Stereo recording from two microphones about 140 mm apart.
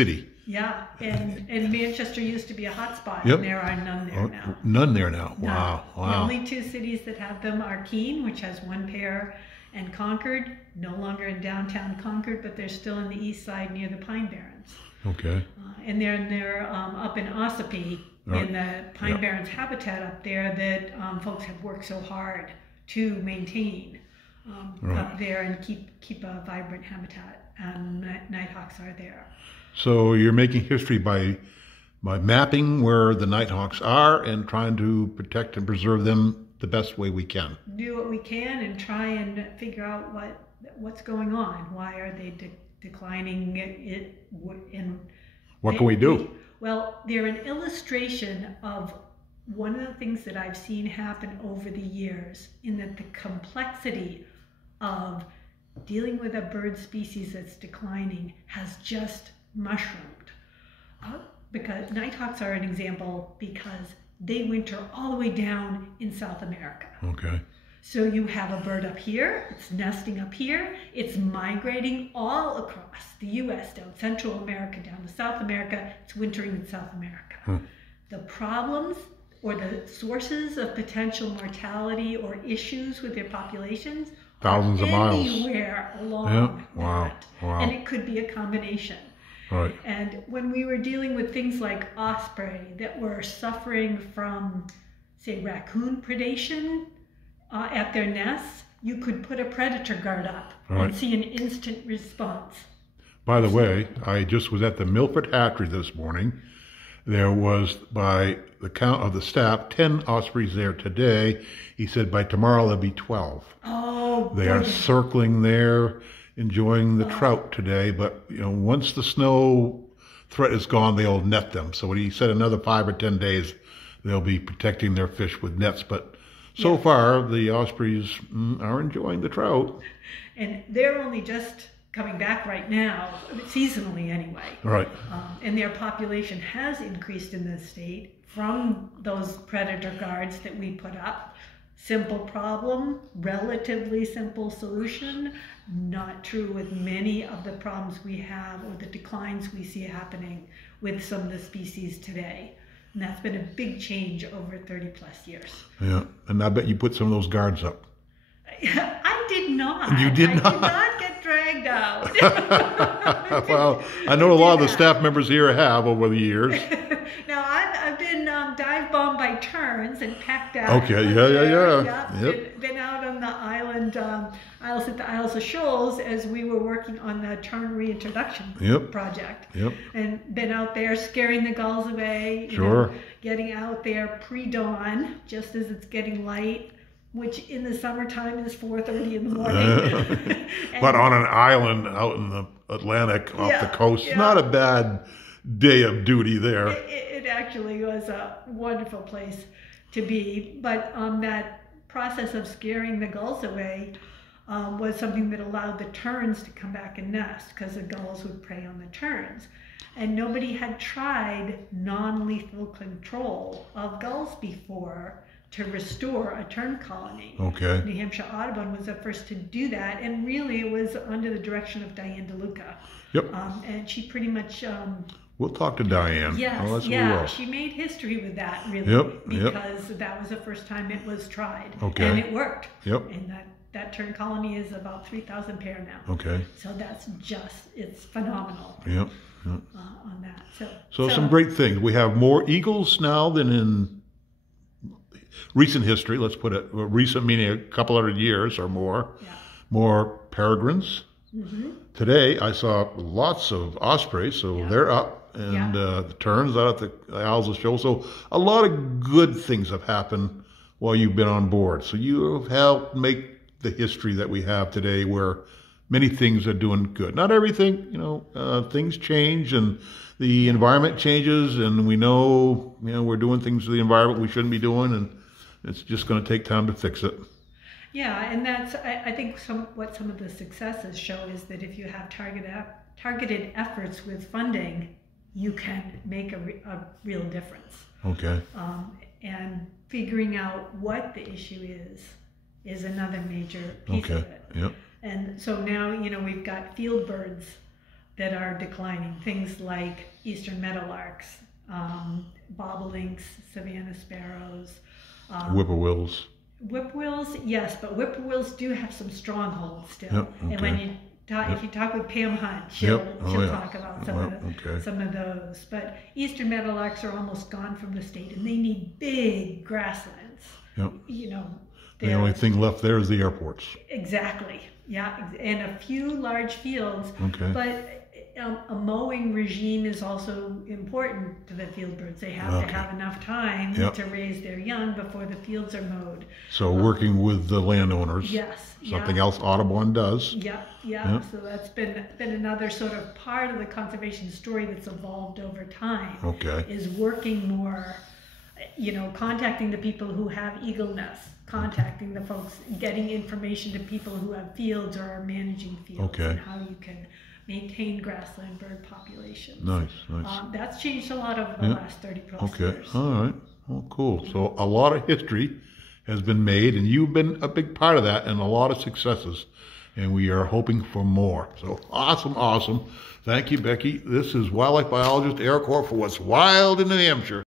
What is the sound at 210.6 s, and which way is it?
A man's voice, centre (ahead or behind).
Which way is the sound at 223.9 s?
Centre (ahead or behind).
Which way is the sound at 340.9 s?
5° right (ahead or behind).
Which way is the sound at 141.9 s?
5° right (ahead or behind).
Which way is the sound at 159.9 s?
15° right (ahead or behind).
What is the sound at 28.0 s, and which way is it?
A man's voice, centre (ahead or behind).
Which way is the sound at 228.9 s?
20° right (ahead or behind).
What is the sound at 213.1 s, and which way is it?
Speech, 10° left (ahead or behind).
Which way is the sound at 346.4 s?
20° right (ahead or behind).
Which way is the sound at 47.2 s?
Centre (ahead or behind).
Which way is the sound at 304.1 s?
10° right (ahead or behind).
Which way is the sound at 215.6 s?
5° left (ahead or behind).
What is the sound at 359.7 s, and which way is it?
A man's voice, 15° right (ahead or behind).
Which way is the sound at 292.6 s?
5° right (ahead or behind).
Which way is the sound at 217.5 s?
20° right (ahead or behind).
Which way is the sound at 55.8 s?
Centre (ahead or behind).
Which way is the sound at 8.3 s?
Centre (ahead or behind).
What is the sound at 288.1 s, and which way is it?
Speech, 20° right (ahead or behind).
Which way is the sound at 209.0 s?
5° left (ahead or behind).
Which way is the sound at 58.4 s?
Centre (ahead or behind).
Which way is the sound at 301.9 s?
20° right (ahead or behind).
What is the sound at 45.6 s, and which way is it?
Speech, 10° right (ahead or behind).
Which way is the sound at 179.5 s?
Centre (ahead or behind).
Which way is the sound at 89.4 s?
5° right (ahead or behind).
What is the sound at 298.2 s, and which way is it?
Speech, 5° right (ahead or behind).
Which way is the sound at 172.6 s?
5° right (ahead or behind).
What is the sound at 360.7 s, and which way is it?
Speech, 5° right (ahead or behind).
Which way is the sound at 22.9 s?
Centre (ahead or behind).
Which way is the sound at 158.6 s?
Centre (ahead or behind).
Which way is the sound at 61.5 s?
5° right (ahead or behind).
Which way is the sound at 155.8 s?
20° right (ahead or behind).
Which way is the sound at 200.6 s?
Centre (ahead or behind).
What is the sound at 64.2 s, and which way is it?
A woman's voice, centre (ahead or behind).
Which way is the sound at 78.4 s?
Centre (ahead or behind).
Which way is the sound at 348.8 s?
5° right (ahead or behind).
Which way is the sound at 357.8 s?
5° right (ahead or behind).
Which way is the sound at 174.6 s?
5° right (ahead or behind).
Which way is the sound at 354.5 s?
Centre (ahead or behind).